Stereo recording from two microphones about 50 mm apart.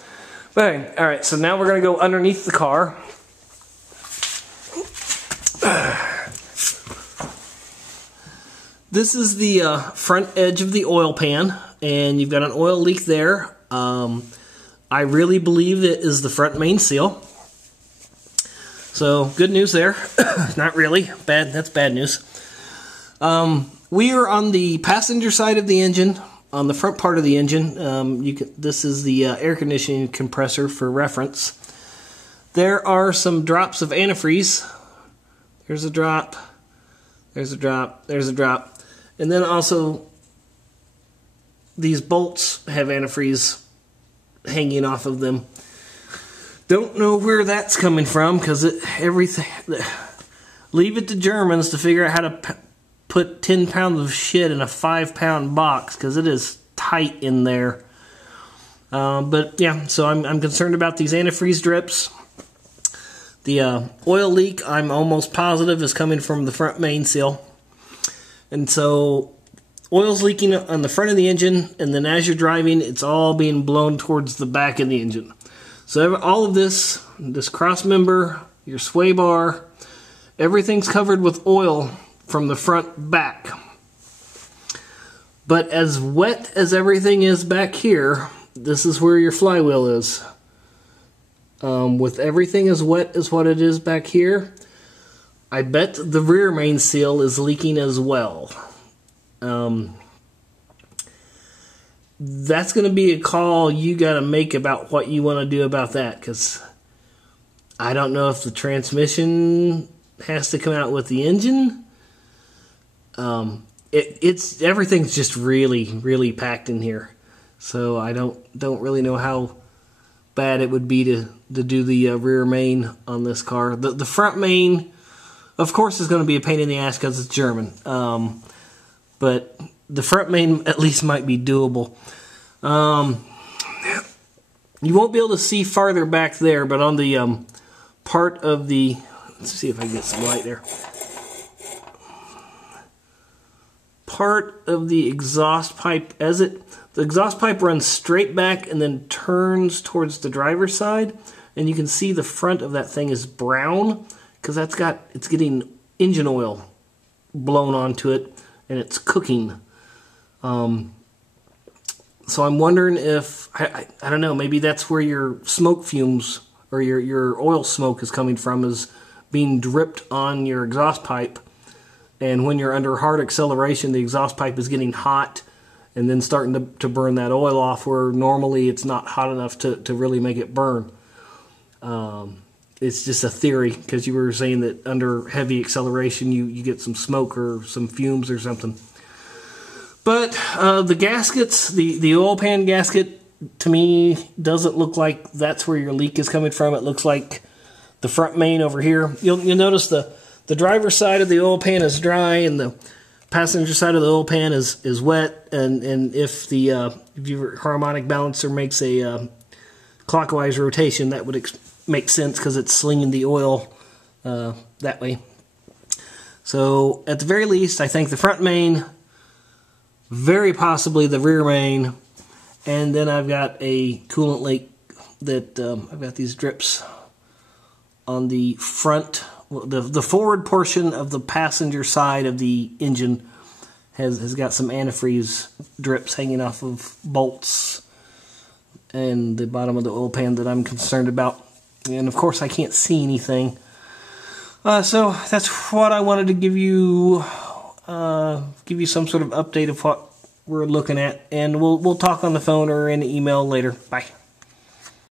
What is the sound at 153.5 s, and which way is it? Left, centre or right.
Speech, right.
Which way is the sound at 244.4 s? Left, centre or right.
Right.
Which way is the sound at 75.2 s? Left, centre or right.
Centre.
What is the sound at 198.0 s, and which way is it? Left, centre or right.
Speech, centre.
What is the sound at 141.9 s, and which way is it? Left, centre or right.
Filing, centre.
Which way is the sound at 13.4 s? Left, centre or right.
Right.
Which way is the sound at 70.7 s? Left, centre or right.
Centre.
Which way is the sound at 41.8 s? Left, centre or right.
Centre.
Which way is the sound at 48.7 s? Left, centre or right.
Right.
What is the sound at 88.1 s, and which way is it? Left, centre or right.
Speech, centre.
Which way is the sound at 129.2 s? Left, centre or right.
Centre.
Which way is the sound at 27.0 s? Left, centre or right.
Centre.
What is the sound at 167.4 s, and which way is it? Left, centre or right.
Speech, centre.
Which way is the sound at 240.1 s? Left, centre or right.
Right.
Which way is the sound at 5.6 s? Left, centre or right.
Right.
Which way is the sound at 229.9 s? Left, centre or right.
Centre.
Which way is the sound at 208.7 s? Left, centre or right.
Centre.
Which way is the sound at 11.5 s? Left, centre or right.
Right.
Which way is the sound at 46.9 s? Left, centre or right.
Right.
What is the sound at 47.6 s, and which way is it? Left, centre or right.
Speech, centre.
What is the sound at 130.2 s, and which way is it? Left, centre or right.
Speech, centre.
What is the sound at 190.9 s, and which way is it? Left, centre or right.
Speech, right.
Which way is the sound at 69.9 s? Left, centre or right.
Centre.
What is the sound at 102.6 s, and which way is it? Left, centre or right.
Speech, centre.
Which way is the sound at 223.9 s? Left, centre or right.
Right.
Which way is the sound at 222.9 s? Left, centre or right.
Right.